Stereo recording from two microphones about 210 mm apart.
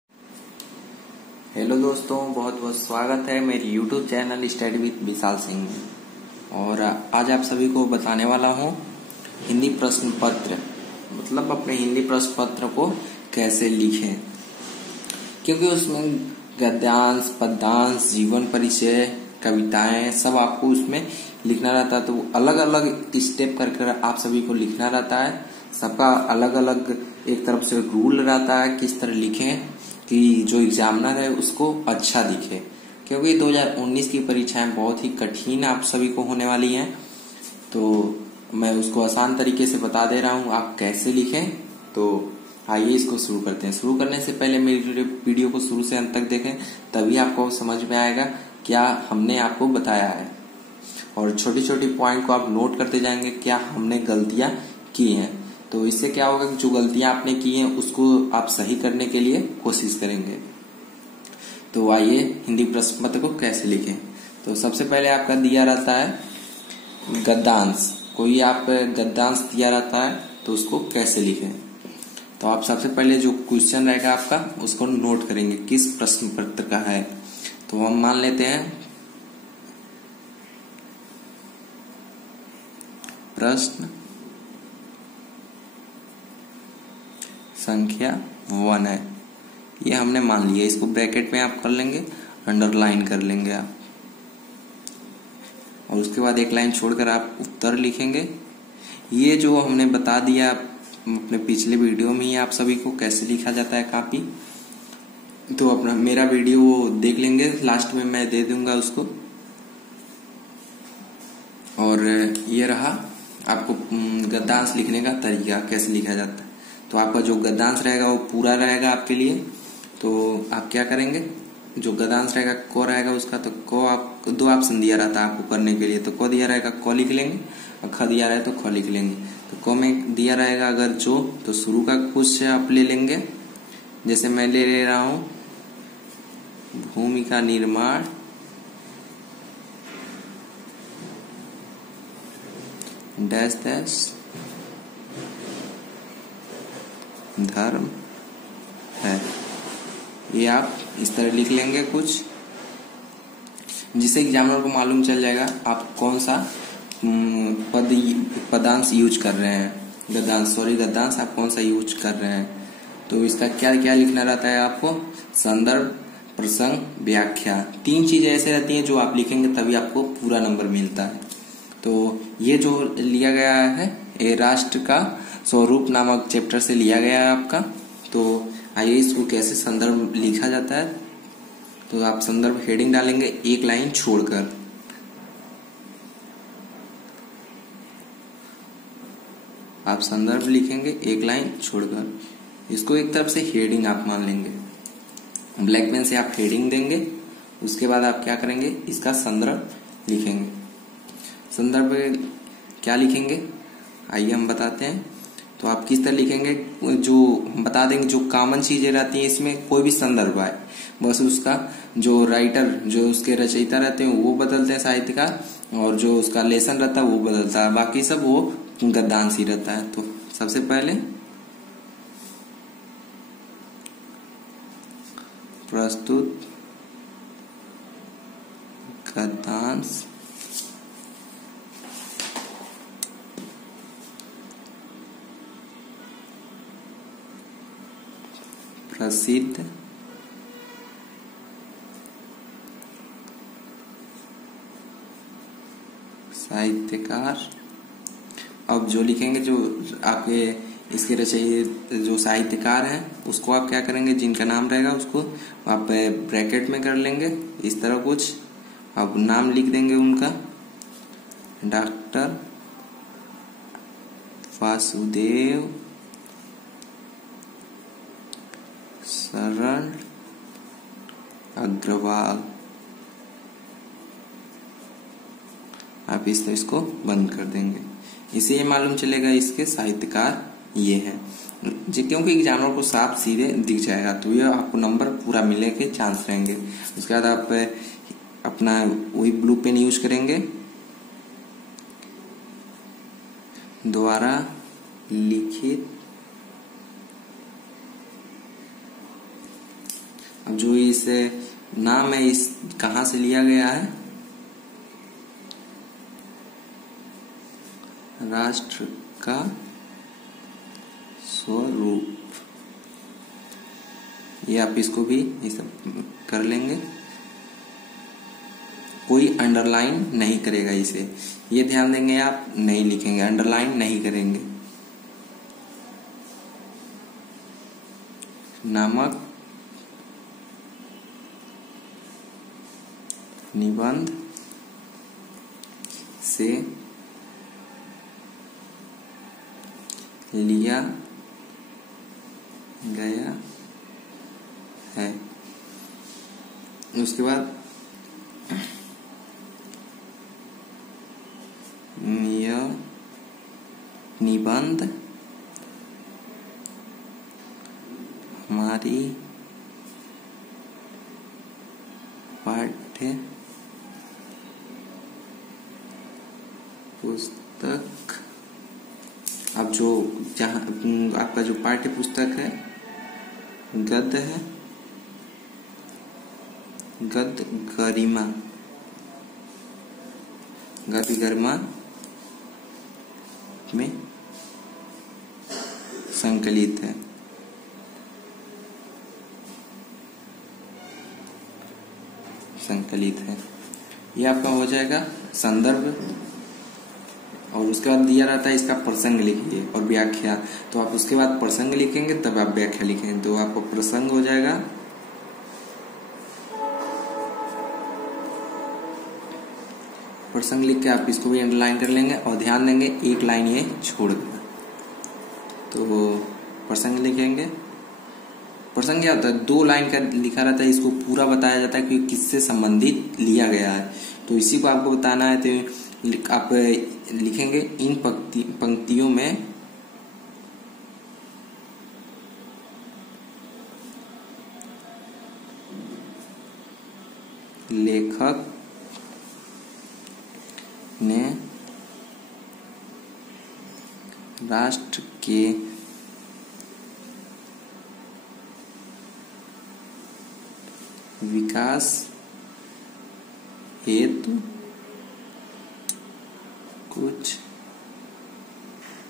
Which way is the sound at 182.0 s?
50° left (ahead or behind).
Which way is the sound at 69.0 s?
25° left (ahead or behind).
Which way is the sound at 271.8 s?
50° left (ahead or behind).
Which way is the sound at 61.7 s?
30° left (ahead or behind).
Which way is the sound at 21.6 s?
25° left (ahead or behind).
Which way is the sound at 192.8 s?
50° left (ahead or behind).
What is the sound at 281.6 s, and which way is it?
Speech, 45° left (ahead or behind).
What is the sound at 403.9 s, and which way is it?
Speech, 45° left (ahead or behind).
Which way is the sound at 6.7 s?
35° left (ahead or behind).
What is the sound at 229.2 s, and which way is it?
A man's voice, 50° left (ahead or behind).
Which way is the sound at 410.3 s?
45° left (ahead or behind).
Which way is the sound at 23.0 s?
20° left (ahead or behind).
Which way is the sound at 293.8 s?
50° left (ahead or behind).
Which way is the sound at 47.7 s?
20° left (ahead or behind).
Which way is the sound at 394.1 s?
40° left (ahead or behind).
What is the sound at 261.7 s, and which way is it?
Speech, 50° left (ahead or behind).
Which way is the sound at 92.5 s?
50° left (ahead or behind).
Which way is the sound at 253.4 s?
50° left (ahead or behind).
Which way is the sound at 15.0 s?
25° left (ahead or behind).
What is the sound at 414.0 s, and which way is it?
Speech, 40° left (ahead or behind).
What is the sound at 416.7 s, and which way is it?
A man's voice, 45° left (ahead or behind).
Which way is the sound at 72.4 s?
35° left (ahead or behind).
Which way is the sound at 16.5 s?
25° left (ahead or behind).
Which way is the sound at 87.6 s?
50° left (ahead or behind).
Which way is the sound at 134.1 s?
50° left (ahead or behind).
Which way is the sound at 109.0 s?
50° left (ahead or behind).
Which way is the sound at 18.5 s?
40° left (ahead or behind).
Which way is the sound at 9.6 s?
25° left (ahead or behind).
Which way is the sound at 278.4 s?
45° left (ahead or behind).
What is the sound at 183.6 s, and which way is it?
Speech, 50° left (ahead or behind).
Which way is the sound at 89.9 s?
50° left (ahead or behind).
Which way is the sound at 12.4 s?
25° left (ahead or behind).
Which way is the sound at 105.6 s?
40° left (ahead or behind).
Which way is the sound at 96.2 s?
40° left (ahead or behind).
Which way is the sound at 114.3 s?
45° left (ahead or behind).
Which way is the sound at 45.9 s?
30° left (ahead or behind).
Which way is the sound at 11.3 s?
15° left (ahead or behind).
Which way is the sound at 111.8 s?
50° left (ahead or behind).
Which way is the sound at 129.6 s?
50° left (ahead or behind).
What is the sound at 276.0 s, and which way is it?
Speech, 50° left (ahead or behind).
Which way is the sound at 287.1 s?
50° left (ahead or behind).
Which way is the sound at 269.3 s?
50° left (ahead or behind).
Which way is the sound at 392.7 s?
45° left (ahead or behind).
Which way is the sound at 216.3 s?
40° left (ahead or behind).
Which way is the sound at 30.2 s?
25° left (ahead or behind).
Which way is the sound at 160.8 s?
40° left (ahead or behind).